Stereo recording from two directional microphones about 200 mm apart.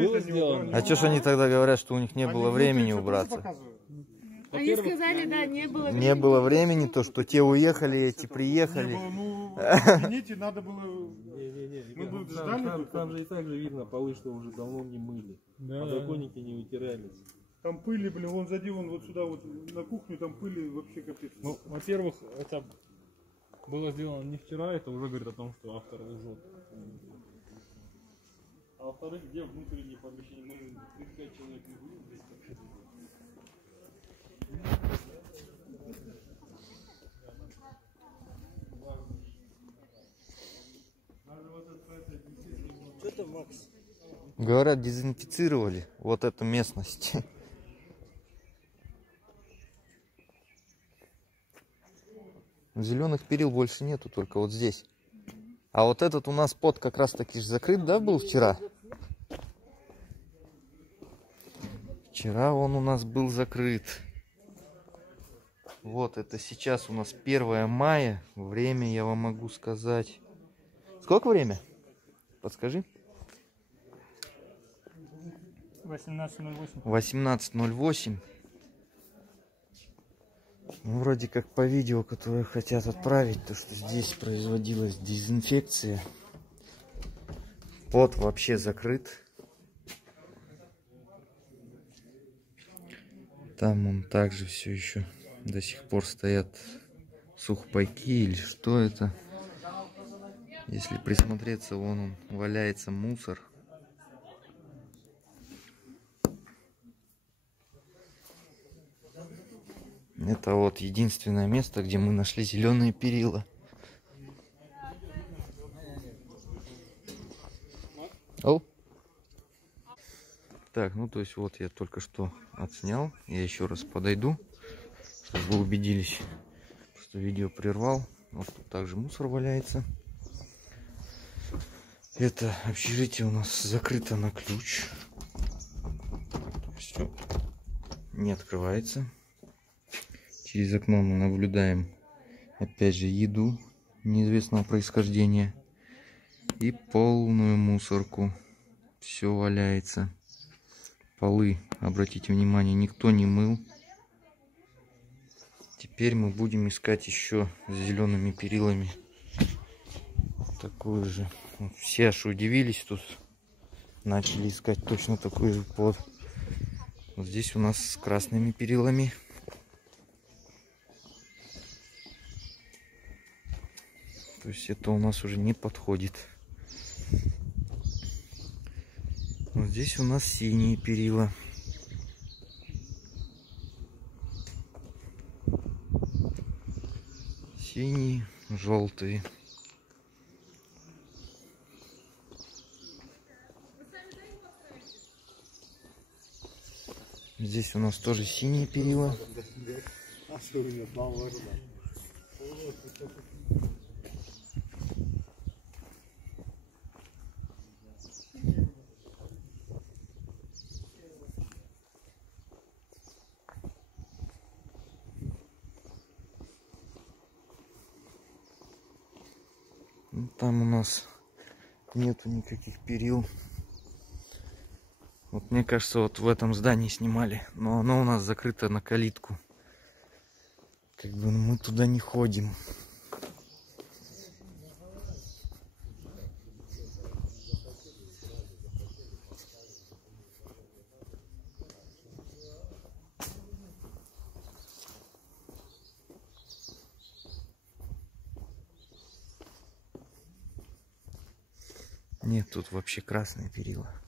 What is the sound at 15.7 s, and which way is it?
Speech, 35° right (ahead or behind).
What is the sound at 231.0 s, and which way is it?
Speech, 20° left (ahead or behind).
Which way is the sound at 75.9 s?
5° right (ahead or behind).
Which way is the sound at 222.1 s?
15° left (ahead or behind).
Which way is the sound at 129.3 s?
10° left (ahead or behind).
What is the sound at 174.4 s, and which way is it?
Speech, 5° left (ahead or behind).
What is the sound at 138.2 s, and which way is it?
Speech, centre (ahead or behind).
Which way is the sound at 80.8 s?
15° left (ahead or behind).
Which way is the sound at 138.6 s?
5° left (ahead or behind).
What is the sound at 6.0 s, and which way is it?
Speech, 20° left (ahead or behind).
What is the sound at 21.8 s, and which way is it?
Speech, 40° right (ahead or behind).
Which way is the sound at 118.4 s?
15° right (ahead or behind).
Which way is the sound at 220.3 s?
10° left (ahead or behind).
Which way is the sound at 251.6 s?
15° left (ahead or behind).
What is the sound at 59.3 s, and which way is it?
Goat, centre (ahead or behind).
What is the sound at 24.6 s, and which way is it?
Speech, 25° right (ahead or behind).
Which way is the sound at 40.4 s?
15° left (ahead or behind).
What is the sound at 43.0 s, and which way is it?
Speech, 50° left (ahead or behind).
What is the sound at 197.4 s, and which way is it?
A man's voice, 15° left (ahead or behind).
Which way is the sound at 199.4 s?
40° left (ahead or behind).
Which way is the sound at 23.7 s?
50° right (ahead or behind).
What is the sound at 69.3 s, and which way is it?
Speech, 5° right (ahead or behind).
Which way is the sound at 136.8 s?
Centre (ahead or behind).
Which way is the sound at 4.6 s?
45° left (ahead or behind).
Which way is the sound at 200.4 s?
40° left (ahead or behind).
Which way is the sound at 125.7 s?
5° right (ahead or behind).